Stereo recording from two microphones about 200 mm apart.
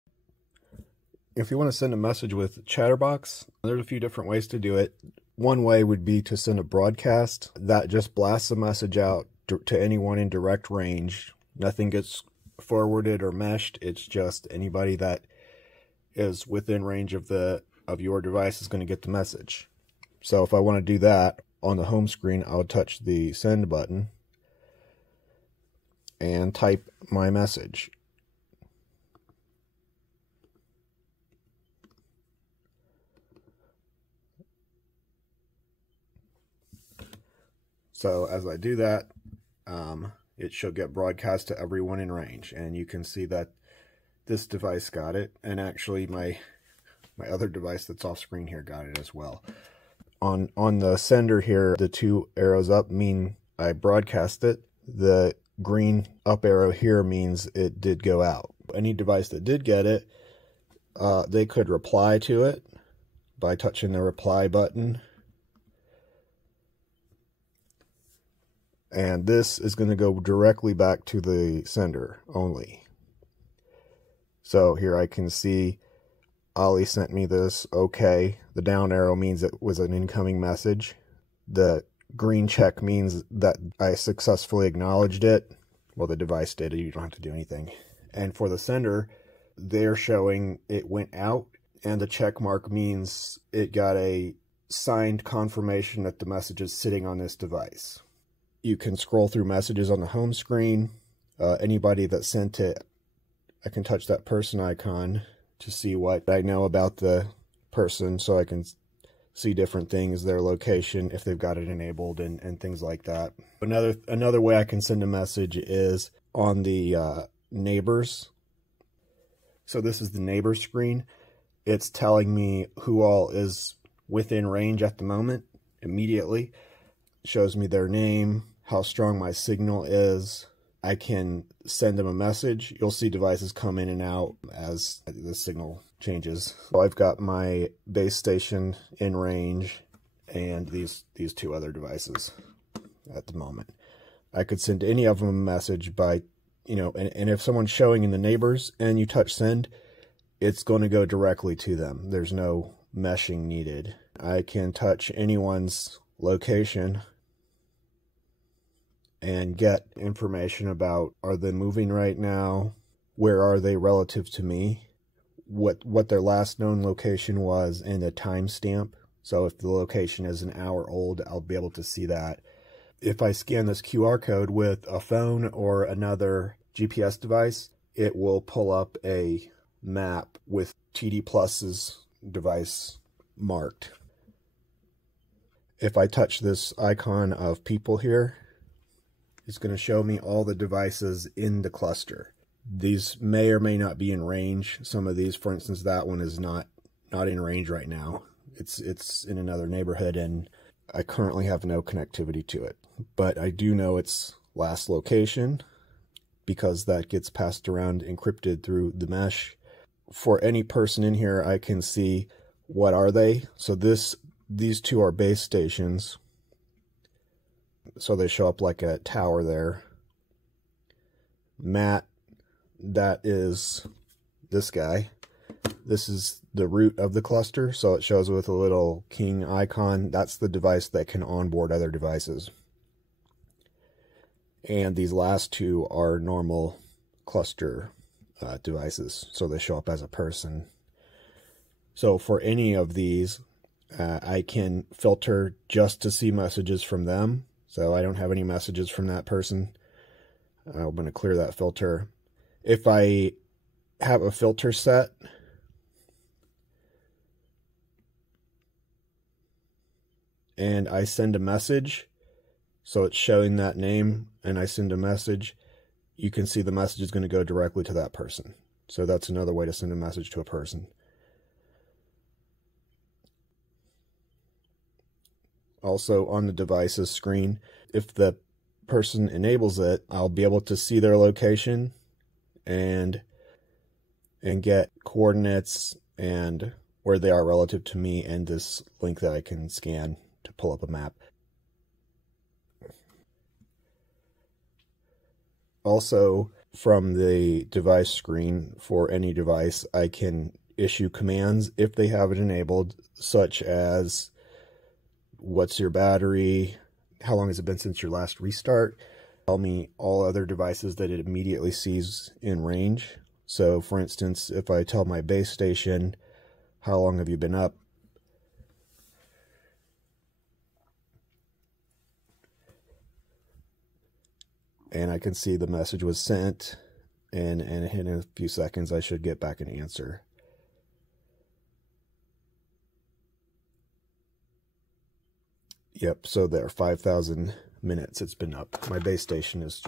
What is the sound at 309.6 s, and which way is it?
Speech, 20° right (ahead or behind).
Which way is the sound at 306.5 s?
Centre (ahead or behind).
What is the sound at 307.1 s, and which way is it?
Speech, 15° right (ahead or behind).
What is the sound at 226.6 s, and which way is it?
Speech, 20° right (ahead or behind).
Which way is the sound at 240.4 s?
25° right (ahead or behind).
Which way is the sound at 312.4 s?
20° right (ahead or behind).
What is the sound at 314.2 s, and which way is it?
Speech, 30° right (ahead or behind).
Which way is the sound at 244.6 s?
20° right (ahead or behind).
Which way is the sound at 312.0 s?
Centre (ahead or behind).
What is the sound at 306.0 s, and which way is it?
Speech, 20° right (ahead or behind).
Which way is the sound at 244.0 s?
30° right (ahead or behind).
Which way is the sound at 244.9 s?
30° right (ahead or behind).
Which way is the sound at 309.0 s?
15° right (ahead or behind).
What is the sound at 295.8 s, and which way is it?
Speech, 15° right (ahead or behind).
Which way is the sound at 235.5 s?
15° right (ahead or behind).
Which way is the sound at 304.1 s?
30° right (ahead or behind).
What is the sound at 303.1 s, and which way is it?
Speech, 30° right (ahead or behind).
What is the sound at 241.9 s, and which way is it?
Speech, 30° right (ahead or behind).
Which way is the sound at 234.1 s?
20° right (ahead or behind).